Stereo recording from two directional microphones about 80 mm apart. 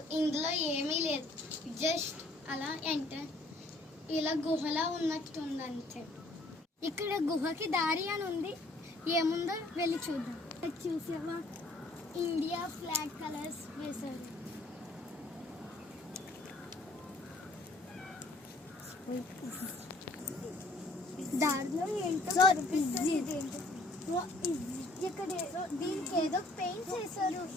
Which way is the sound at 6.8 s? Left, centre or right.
Right.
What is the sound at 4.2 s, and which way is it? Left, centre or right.
A child's voice, right.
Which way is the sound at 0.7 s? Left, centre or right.
Right.